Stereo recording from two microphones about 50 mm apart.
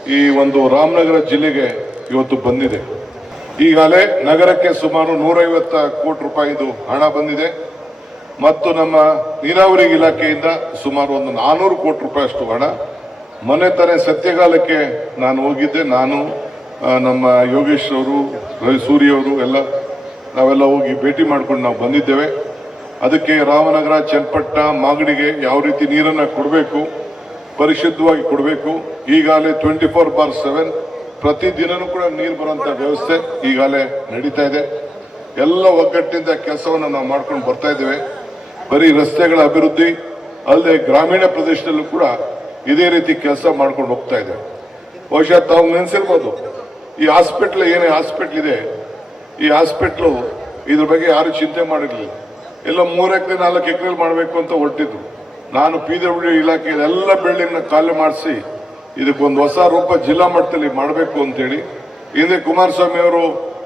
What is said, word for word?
ಈ ಒಂದು ರಾಮನಗರ ಜಿಲ್ಲೆಗೆ ಇವತ್ತು ಬಂದಿದೆ. ಈಗಾಗಲೇ ನಗರಕ್ಕೆ ಸುಮಾರು ನೂರೈವತ್ತ ಕೋಟಿ ರೂಪಾಯಿದು ಹಣ ಬಂದಿದೆ ಮತ್ತು ನಮ್ಮ ನೀರಾವರಿ ಇಲಾಖೆಯಿಂದ ಸುಮಾರು ಒಂದು ನಾನೂರು ಕೋಟಿ ರೂಪಾಯಿ ಅಷ್ಟು ಹಣ. ಮೊನ್ನೆ ತಾನೇ ಸತ್ಯಗಾಲಕ್ಕೆ ನಾನು ಹೋಗಿದ್ದೆ, ನಾನು ನಮ್ಮ ಯೋಗೇಶ್ ಅವರು, ರವಿ ಸೂರ್ಯ ಅವರು ಎಲ್ಲ ನಾವೆಲ್ಲ ಹೋಗಿ ಭೇಟಿ ಮಾಡ್ಕೊಂಡು ನಾವು ಬಂದಿದ್ದೇವೆ. ಅದಕ್ಕೆ ರಾಮನಗರ, ಚನ್ನಪಟ್ಟಣ, ಮಾಗಡಿಗೆ ಯಾವ ರೀತಿ ನೀರನ್ನು ಕೊಡಬೇಕು, ಪರಿಶುದ್ಧವಾಗಿ ಕೊಡಬೇಕು. ಈಗಾಗಲೇ ಟ್ವೆಂಟಿ ಫೋರ್ ಬಾರ್ ಸೆವೆನ್ ಪ್ರತಿದಿನನೂ ಕೂಡ ನೀರು ಬರುವಂಥ ವ್ಯವಸ್ಥೆ ಈಗಾಗಲೇ ನಡೀತಾ ಇದೆ. ಎಲ್ಲ ಒಗ್ಗಟ್ಟಿನಿಂದ ಕೆಲಸವನ್ನು ನಾವು ಮಾಡ್ಕೊಂಡು ಬರ್ತಾ ಇದ್ದೇವೆ. ಬರೀ ರಸ್ತೆಗಳ ಅಭಿವೃದ್ಧಿ ಅಲ್ಲದೆ ಗ್ರಾಮೀಣ ಪ್ರದೇಶದಲ್ಲೂ ಕೂಡ ಇದೇ ರೀತಿ ಕೆಲಸ ಮಾಡ್ಕೊಂಡು ಹೋಗ್ತಾ ಇದೆ. ಬಹುಶಃ ತಾವು ನೆನೆಸಿರ್ಬೋದು, ಈ ಹಾಸ್ಪಿಟ್ಲ್ ಏನೇ ಹಾಸ್ಪಿಟ್ಲ್ ಇದೆ, ಈ ಹಾಸ್ಪಿಟ್ಲು ಇದ್ರ ಬಗ್ಗೆ ಯಾರು ಚಿಂತೆ ಮಾಡಿರಲಿಲ್ಲ. ಎಲ್ಲ ಮೂರು ಎಕರೆ ನಾಲ್ಕು ಎಕರೆ ಮಾಡಬೇಕು ಅಂತ ಹೊರಟಿದ್ರು. ನಾನು ಪಿ ಡಬ್ಲ್ಯೂ ಡಿ ಇಲಾಖೆ ಎಲ್ಲ ಬಿಲ್ಡಿಂಗ್ನ ಖಾಲಿ ಮಾಡಿಸಿ ಇದಕ್ಕೊಂದು ಹೊಸ ರೂಪ ಜಿಲ್ಲಾ ಮಟ್ಟದಲ್ಲಿ ಮಾಡಬೇಕು ಅಂತೇಳಿ ಹಿಂದೆ ಕುಮಾರಸ್ವಾಮಿ ಅವರು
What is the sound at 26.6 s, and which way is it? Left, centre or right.
Speech, centre.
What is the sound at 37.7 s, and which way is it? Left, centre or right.
A man's voice, right.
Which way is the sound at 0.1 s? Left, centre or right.
Centre.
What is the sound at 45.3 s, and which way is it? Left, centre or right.
A man's voice, right.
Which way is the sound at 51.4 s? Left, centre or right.
Centre.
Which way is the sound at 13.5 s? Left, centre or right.
Right.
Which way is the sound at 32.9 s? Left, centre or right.
Right.